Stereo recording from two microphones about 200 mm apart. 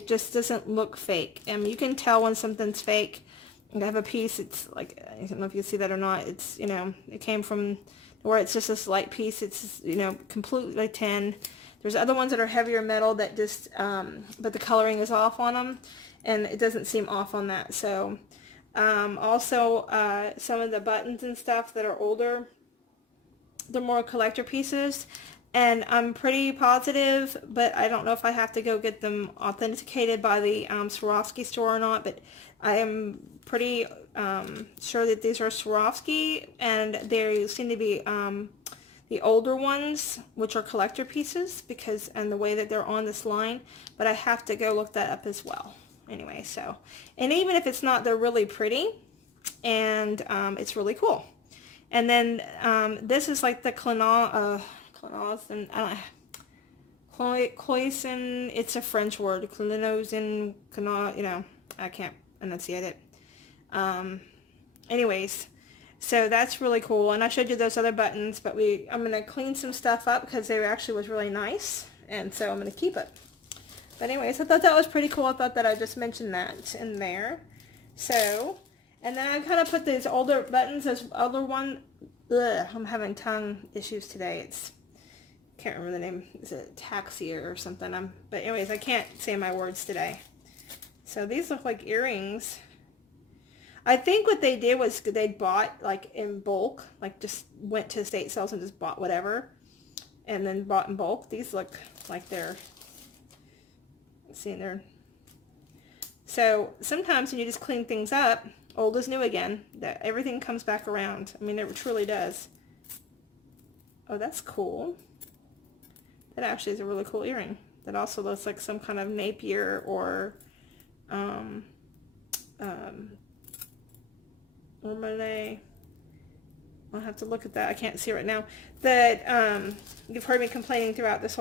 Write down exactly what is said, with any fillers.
It just doesn't look fake. And you can tell when something's fake. I have a piece, it's like, I don't know if you see that or not, it's, you know, it came from, where it's just a slight piece, it's, you know, completely tin. There's other ones that are heavier metal that just, um, but the coloring is off on them, and it doesn't seem off on that. So, um, also, uh, some of the buttons and stuff that are older, they're more collector pieces, and I'm pretty positive, but I don't know if I have to go get them authenticated by the um, Swarovski store or not, but I am pretty um, sure that these are Swarovski, and they seem to be um, the older ones, which are collector pieces, because and the way that they're on this line, but I have to go look that up as well. Anyway, so, and even if it's not, they're really pretty, and um, it's really cool. And then um, this is like the Clinaz, uh, Clinaz, and I don't know. Cloisonne, it's a French word, Clinaz, you know, I can't enunciate it. Um, anyways, so that's really cool, and I showed you those other buttons, but we, I'm going to clean some stuff up because they actually was really nice, and so I'm going to keep it. But anyways, I thought that was pretty cool. I thought that I just mentioned that in there. So, and then I kind of put these older buttons, as other one, ugh, I'm having tongue issues today. It's, can't remember the name, is it Taxia or something? I'm, but anyways, I can't say my words today. So these look like earrings. I think what they did was they bought like in bulk, like just went to estate sales and just bought whatever, and then bought in bulk. These look like they're, see there. So sometimes when you just clean things up, old is new again. That everything comes back around. I mean, it truly does. Oh, that's cool. That actually is a really cool earring. That also looks like some kind of Napier or um, um, Ormone. I'll have to look at that. I can't see right now. That um, you've heard me complaining throughout this whole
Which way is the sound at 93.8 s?
35° left (ahead or behind).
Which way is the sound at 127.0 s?
45° left (ahead or behind).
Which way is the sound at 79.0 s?
25° left (ahead or behind).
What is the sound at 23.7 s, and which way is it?
Speech, 35° left (ahead or behind).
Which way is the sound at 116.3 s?
30° left (ahead or behind).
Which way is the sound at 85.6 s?
35° left (ahead or behind).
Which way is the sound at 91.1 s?
35° left (ahead or behind).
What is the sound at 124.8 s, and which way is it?
Speech, 35° left (ahead or behind).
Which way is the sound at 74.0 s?
30° left (ahead or behind).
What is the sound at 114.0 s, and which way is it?
Speech, 30° left (ahead or behind).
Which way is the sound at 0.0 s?
25° left (ahead or behind).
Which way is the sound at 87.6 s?
25° left (ahead or behind).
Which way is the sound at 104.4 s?
30° left (ahead or behind).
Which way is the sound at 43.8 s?
30° left (ahead or behind).